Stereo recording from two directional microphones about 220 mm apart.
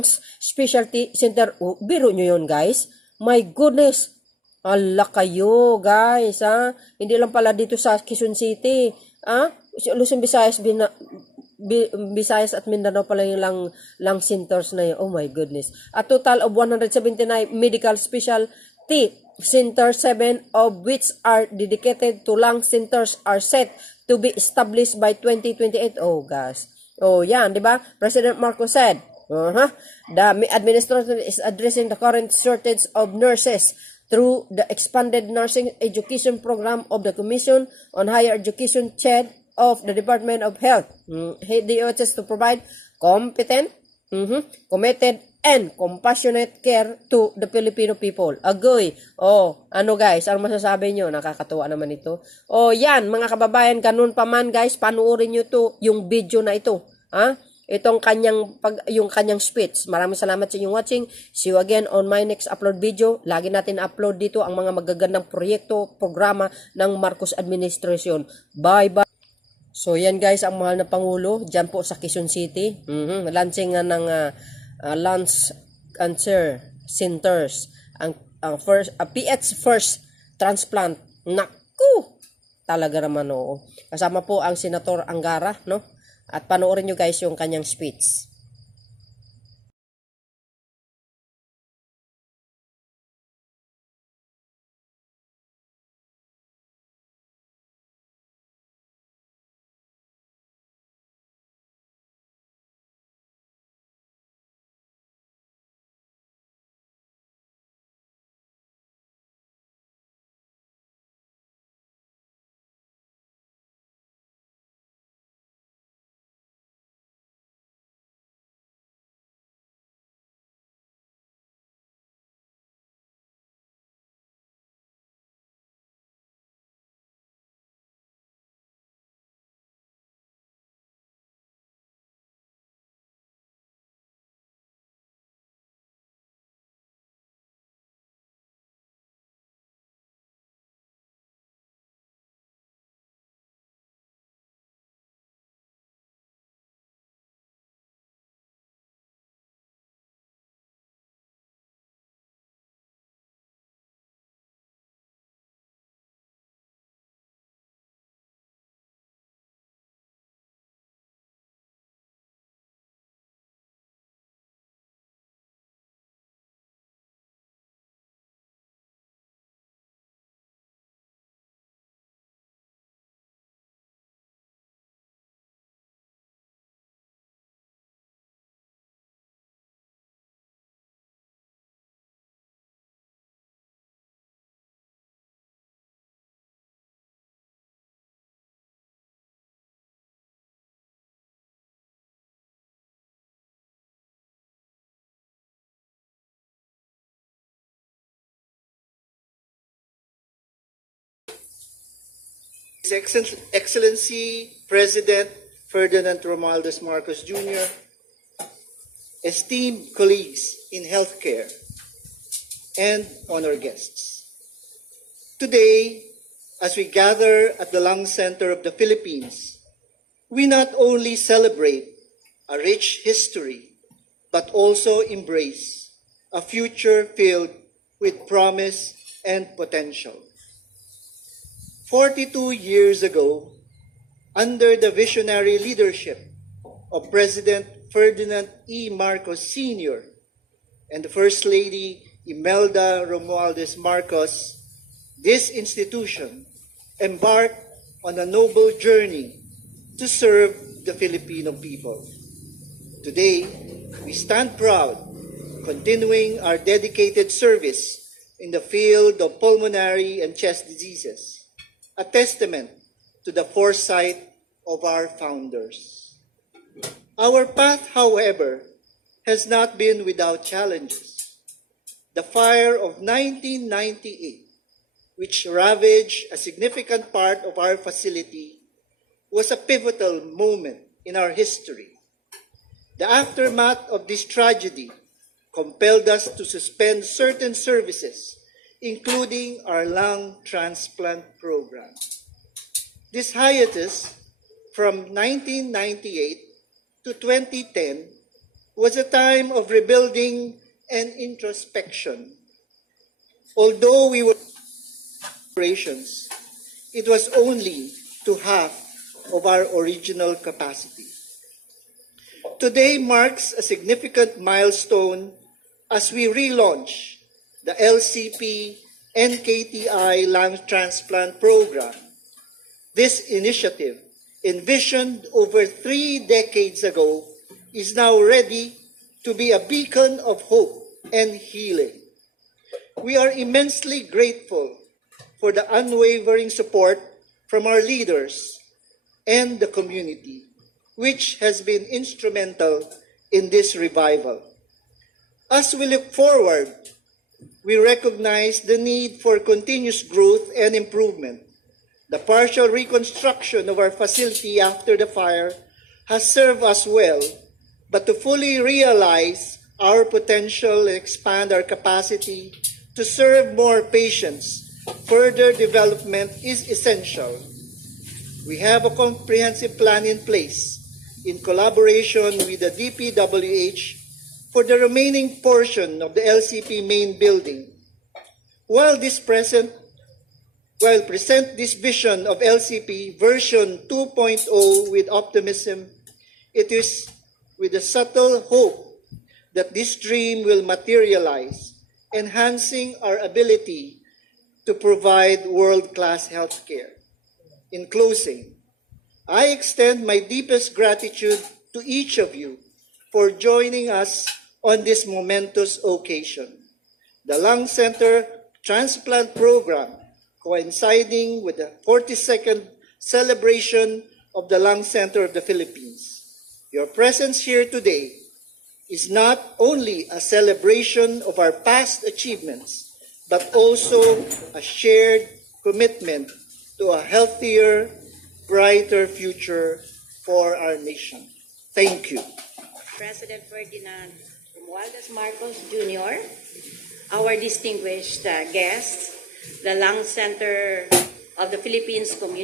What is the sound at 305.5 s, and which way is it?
A woman's voice, 35° right (ahead or behind).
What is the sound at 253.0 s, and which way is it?
A man's voice, 35° right (ahead or behind).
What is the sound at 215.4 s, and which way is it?
Speech, 35° right (ahead or behind).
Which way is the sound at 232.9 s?
35° right (ahead or behind).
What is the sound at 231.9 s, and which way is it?
Speech, 35° right (ahead or behind).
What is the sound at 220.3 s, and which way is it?
Speech, 40° right (ahead or behind).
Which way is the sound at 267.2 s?
40° right (ahead or behind).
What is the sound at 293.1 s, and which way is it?
Speech, 35° right (ahead or behind).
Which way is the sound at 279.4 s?
35° right (ahead or behind).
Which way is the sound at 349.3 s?
40° right (ahead or behind).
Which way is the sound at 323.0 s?
35° right (ahead or behind).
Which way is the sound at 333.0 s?
35° right (ahead or behind).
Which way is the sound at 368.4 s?
35° right (ahead or behind).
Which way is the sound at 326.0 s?
35° right (ahead or behind).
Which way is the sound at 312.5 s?
35° right (ahead or behind).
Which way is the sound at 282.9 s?
35° right (ahead or behind).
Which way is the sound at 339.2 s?
35° right (ahead or behind).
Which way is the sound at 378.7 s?
40° right (ahead or behind).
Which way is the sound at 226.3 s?
35° right (ahead or behind).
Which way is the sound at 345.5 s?
35° right (ahead or behind).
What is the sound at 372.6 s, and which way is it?
A man's voice, 35° right (ahead or behind).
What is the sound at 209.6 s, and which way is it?
Speech, 35° right (ahead or behind).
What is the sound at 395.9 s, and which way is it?
Speech, 35° right (ahead or behind).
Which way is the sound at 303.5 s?
35° right (ahead or behind).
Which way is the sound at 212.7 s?
35° right (ahead or behind).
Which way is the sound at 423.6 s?
35° right (ahead or behind).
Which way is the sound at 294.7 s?
40° right (ahead or behind).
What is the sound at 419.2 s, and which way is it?
Speech, 35° right (ahead or behind).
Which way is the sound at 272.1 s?
35° right (ahead or behind).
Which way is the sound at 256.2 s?
35° right (ahead or behind).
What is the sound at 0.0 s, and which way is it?
Speech, 5° left (ahead or behind).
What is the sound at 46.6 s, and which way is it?
Speech, 10° left (ahead or behind).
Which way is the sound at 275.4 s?
35° right (ahead or behind).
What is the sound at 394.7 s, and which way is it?
A man's voice, 35° right (ahead or behind).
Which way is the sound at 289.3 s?
40° right (ahead or behind).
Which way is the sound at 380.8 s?
35° right (ahead or behind).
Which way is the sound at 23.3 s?
5° left (ahead or behind).